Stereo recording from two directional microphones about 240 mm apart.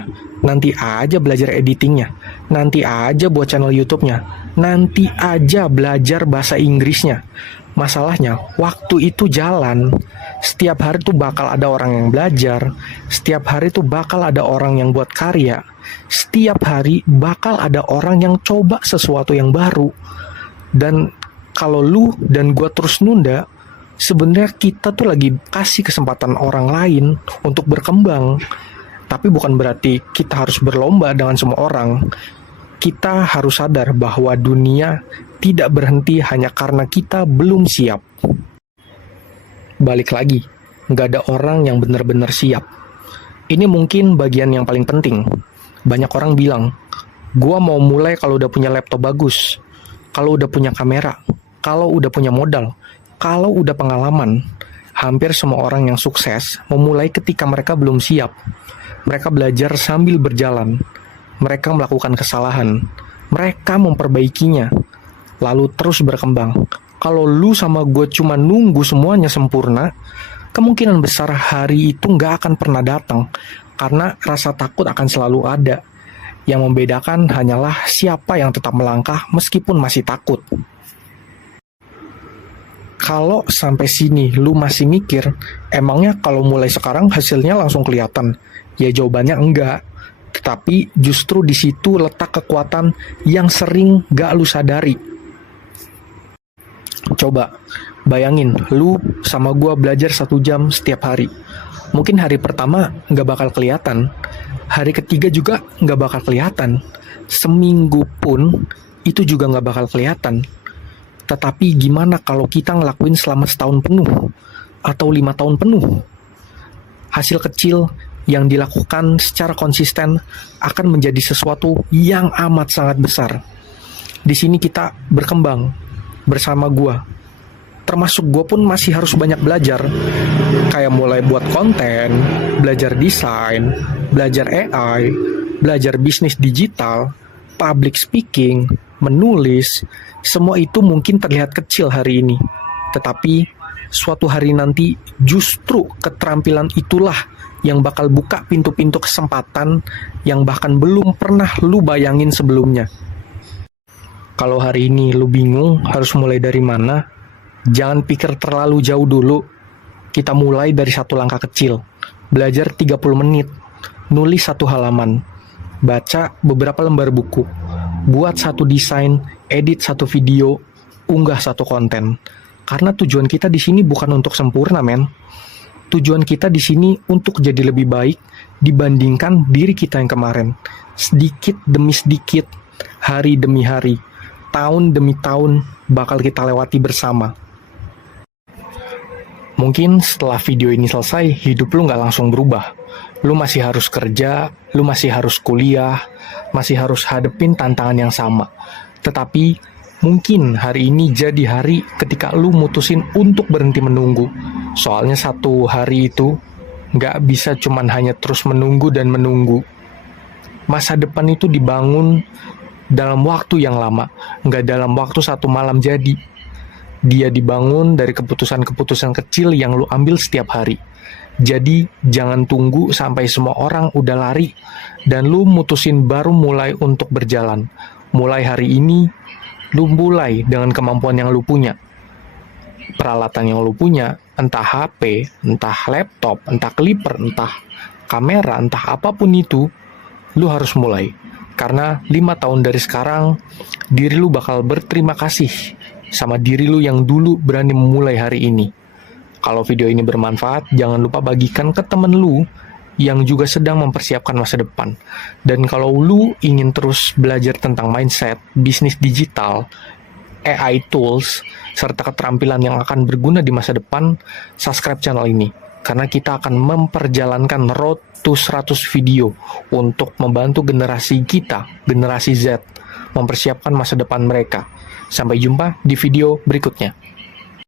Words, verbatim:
nanti aja belajar editingnya, nanti aja buat channel YouTube-nya, nanti aja belajar bahasa Inggrisnya. Masalahnya, waktu itu jalan. Setiap hari tuh bakal ada orang yang belajar, setiap hari tuh bakal ada orang yang buat karya, setiap hari bakal ada orang yang coba sesuatu yang baru. Dan kalau lu dan gua terus nunda, sebenarnya kita tuh lagi kasih kesempatan orang lain untuk berkembang. Tapi bukan berarti kita harus berlomba dengan semua orang. Kita harus sadar bahwa dunia tidak berhenti hanya karena kita belum siap. Balik lagi, nggak ada orang yang benar-benar siap. Ini mungkin bagian yang paling penting. Banyak orang bilang, gua mau mulai kalau udah punya laptop bagus, kalau udah punya kamera, kalau udah punya modal, kalau udah pengalaman. Hampir semua orang yang sukses memulai ketika mereka belum siap. Mereka belajar sambil berjalan. Mereka melakukan kesalahan. Mereka memperbaikinya. Lalu terus berkembang. Kalau lu sama gue cuma nunggu semuanya sempurna, kemungkinan besar hari itu nggak akan pernah datang. Karena rasa takut akan selalu ada. Yang membedakan hanyalah siapa yang tetap melangkah meskipun masih takut. Kalau sampai sini lu masih mikir, emangnya kalau mulai sekarang hasilnya langsung kelihatan? Ya jawabannya enggak. Tetapi justru di situ letak kekuatan yang sering gak lu sadari. Coba bayangin, lu sama gua belajar satu jam setiap hari. Mungkin hari pertama gak bakal kelihatan, hari ketiga juga gak bakal kelihatan, seminggu pun itu juga gak bakal kelihatan. Tetapi gimana kalau kita ngelakuin selama setahun penuh atau lima tahun penuh? Hasil kecil yang dilakukan secara konsisten akan menjadi sesuatu yang amat sangat besar. Di sini kita berkembang bersama gua. Termasuk gua pun masih harus banyak belajar. Kayak mulai buat konten, belajar desain, belajar A I, belajar bisnis digital, public speaking, menulis. Semua itu mungkin terlihat kecil hari ini. Tetapi suatu hari nanti justru keterampilan itulah yang bakal buka pintu-pintu kesempatan yang bahkan belum pernah lu bayangin sebelumnya. Kalau hari ini lu bingung harus mulai dari mana, jangan pikir terlalu jauh dulu. Kita mulai dari satu langkah kecil. Belajar tiga puluh menit, nulis satu halaman, baca beberapa lembar buku, buat satu desain, edit satu video, unggah satu konten. Karena tujuan kita di sini bukan untuk sempurna, men. Tujuan kita di sini untuk jadi lebih baik dibandingkan diri kita yang kemarin. Sedikit demi sedikit, hari demi hari, tahun demi tahun bakal kita lewati bersama. Mungkin setelah video ini selesai, hidup lu nggak langsung berubah. Lu masih harus kerja, lu masih harus kuliah, masih harus hadepin tantangan yang sama. Tetapi mungkin hari ini jadi hari ketika lu mutusin untuk berhenti menunggu. Soalnya satu hari itu nggak bisa cuman hanya terus menunggu dan menunggu. Masa depan itu dibangun dalam waktu yang lama, nggak dalam waktu satu malam jadi. Dia dibangun dari keputusan-keputusan kecil yang lu ambil setiap hari. Jadi jangan tunggu sampai semua orang udah lari dan lu mutusin baru mulai untuk berjalan. Mulai hari ini, lu mulai dengan kemampuan yang lu punya. Peralatan yang lu punya, entah H P, entah laptop, entah clipper, entah kamera, entah apapun itu, lu harus mulai. Karena lima tahun dari sekarang, diri lu bakal berterima kasih sama diri lu yang dulu berani memulai hari ini. Kalau video ini bermanfaat, jangan lupa bagikan ke temen lu yang juga sedang mempersiapkan masa depan. Dan kalau lu ingin terus belajar tentang mindset, bisnis digital, A I tools, serta keterampilan yang akan berguna di masa depan, subscribe channel ini. Karena kita akan memperjalankan road to seratus video untuk membantu generasi kita, generasi Z, mempersiapkan masa depan mereka. Sampai jumpa di video berikutnya.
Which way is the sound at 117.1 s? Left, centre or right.
Left.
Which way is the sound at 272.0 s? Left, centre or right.
Left.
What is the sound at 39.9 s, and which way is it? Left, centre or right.
A man's voice, left.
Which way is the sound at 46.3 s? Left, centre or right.
Left.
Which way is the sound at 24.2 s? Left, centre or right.
Left.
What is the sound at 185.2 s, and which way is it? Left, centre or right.
Speech, left.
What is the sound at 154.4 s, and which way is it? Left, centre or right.
Speech, left.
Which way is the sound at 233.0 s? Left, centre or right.
Left.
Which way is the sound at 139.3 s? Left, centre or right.
Left.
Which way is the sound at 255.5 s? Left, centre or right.
Left.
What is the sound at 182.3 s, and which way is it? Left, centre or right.
Speech, left.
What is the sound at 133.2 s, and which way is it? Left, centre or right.
Speech, left.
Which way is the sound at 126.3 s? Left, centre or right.
Left.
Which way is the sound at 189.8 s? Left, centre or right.
Left.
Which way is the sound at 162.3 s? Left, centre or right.
Left.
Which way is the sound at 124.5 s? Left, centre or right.
Left.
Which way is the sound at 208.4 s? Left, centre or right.
Left.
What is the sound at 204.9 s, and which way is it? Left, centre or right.
Speech, left.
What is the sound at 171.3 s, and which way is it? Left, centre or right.
Speech, left.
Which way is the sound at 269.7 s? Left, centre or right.
Left.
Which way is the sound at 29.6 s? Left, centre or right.
Left.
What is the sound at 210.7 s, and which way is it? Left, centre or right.
Speech, left.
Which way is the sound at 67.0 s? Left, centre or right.
Left.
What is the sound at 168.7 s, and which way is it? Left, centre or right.
Speech, left.